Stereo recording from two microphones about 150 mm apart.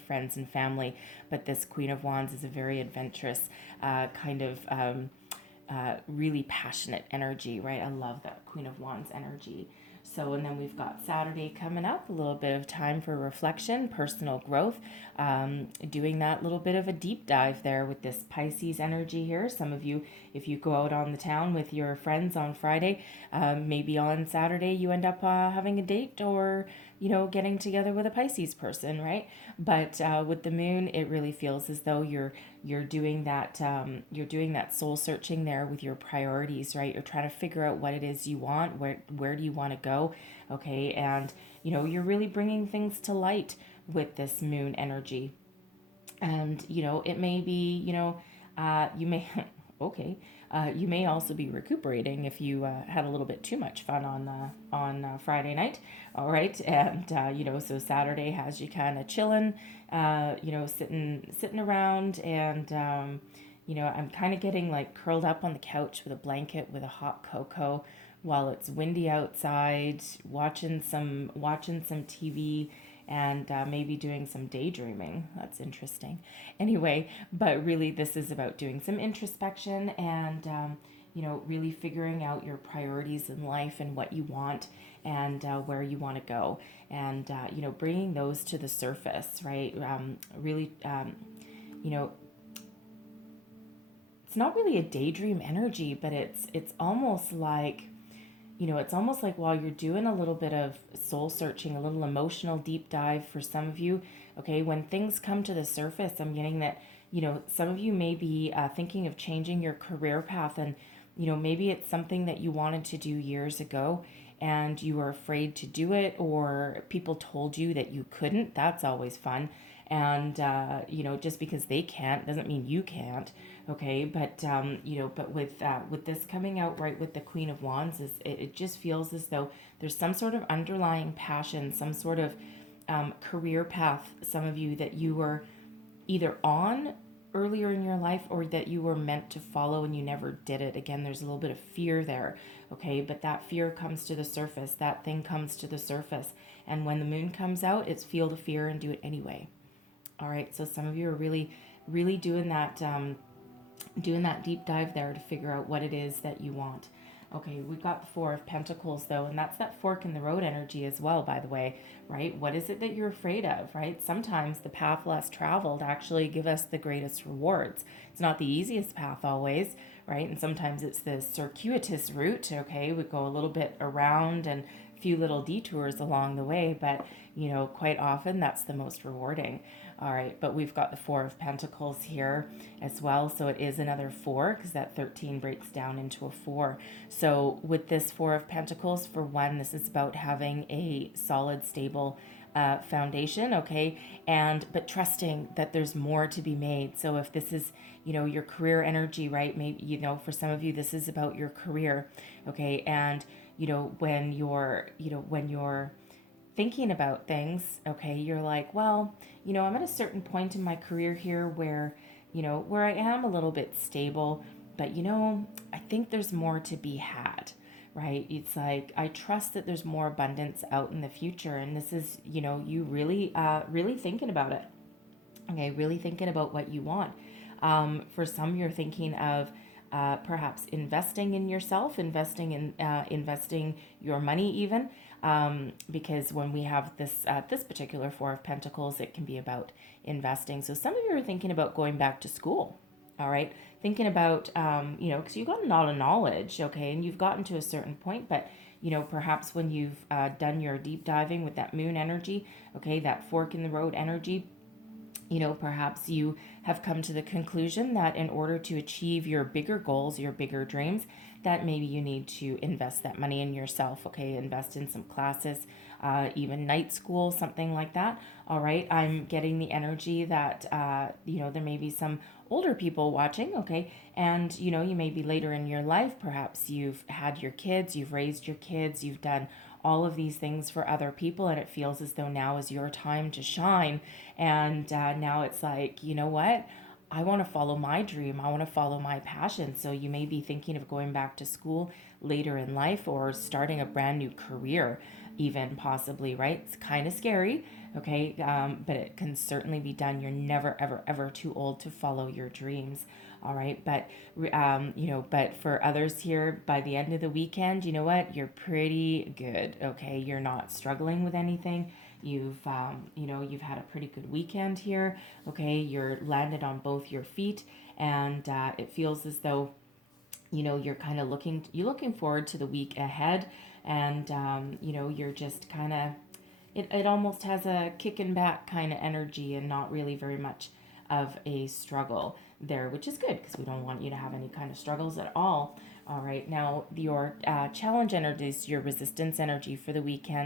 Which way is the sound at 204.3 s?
50° left (ahead or behind).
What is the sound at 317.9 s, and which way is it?
Speech, 50° left (ahead or behind).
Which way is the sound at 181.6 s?
50° left (ahead or behind).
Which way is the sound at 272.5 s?
55° left (ahead or behind).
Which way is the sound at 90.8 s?
55° left (ahead or behind).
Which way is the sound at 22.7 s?
55° left (ahead or behind).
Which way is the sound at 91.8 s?
50° left (ahead or behind).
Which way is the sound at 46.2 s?
50° left (ahead or behind).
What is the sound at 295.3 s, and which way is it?
Speech, 50° left (ahead or behind).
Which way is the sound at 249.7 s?
50° left (ahead or behind).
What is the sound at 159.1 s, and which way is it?
Speech, 55° left (ahead or behind).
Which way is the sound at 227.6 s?
50° left (ahead or behind).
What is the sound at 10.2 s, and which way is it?
Speech, 45° left (ahead or behind).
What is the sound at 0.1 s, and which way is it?
Speech, 55° left (ahead or behind).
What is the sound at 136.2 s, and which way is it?
Speech, 55° left (ahead or behind).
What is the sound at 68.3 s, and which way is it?
Speech, 55° left (ahead or behind).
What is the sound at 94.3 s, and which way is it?
Speech, 50° left (ahead or behind).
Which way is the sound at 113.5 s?
55° left (ahead or behind).